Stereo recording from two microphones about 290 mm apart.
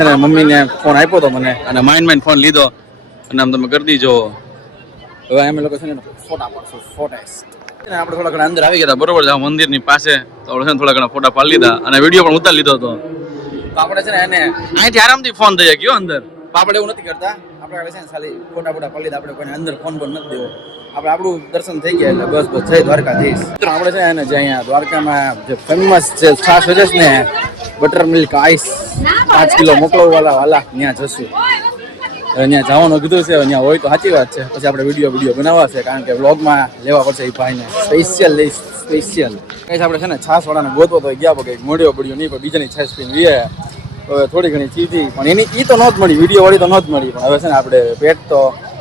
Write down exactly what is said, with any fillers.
મમ્મીને ફોન આપ્યો હતો મને અને માઇન્ડ માઇન્ડ ફોન લીધો અને આમ તમે કરી દીજો. હવે અમે લોકો છે ને ફોટા પાડશું ફોટાસ. આપણે થોડા ઘણા અંદર આવી ગયા હતા બરોબર મંદિરની પાસે તો આપણે છે ને થોડા ઘણા ફોટા પાડી લીધા અને વિડીયો પણ ઉતારી લીધો હતો. તો આપણે છે ને એને અહીંથી આરામથી ફોન થઈ ગયો અંદર. આપણે એવું નથી કરતા આપણે છે ને ખાલી ફોટા ફોટા પાડી લીધા. આપણે કોઈને અંદર ફોન પણ નથી દેવો. આપણે આપણું દર્શન થઈ ગયા એટલે બસ બસ જય દ્વારકાધીશ. આપણે છે ને જે અહીંયા દ્વારકામાં જે ફેમસ જે છાશ હોય છે ને બટર મિલ્ક આઈસ પાંચ કિલો મોકલો વાલા વાલા ત્યાં જશું. ત્યાં જવાનું કીધું છે ત્યાં હોય તો સાચી વાત છે. પછી આપણે વિડીયો વિડીયો બનાવવા છે કારણ કે વ્લોગમાં લેવા પડશે એ ભાઈને સ્પેશિયલ લઈ સ્પેશિયલ કંઈ આપણે છે ને છાશ વાળાને ગોતવો તો ગયા પણ કંઈક મળ્યો પડ્યો નહીં પણ બીજાની છાશ પીને વીએ હવે થોડી ઘણી ચીધી પણ એની એ તો ન જ મળી વિડીયો વાળી તો ન જ મળી પણ હવે છે ને આપણે પેટ તો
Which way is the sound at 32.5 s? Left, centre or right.
Centre.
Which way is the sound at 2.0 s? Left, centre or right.
Centre.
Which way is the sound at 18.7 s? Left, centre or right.
Centre.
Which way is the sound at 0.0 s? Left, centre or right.
Centre.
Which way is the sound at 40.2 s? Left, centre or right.
Centre.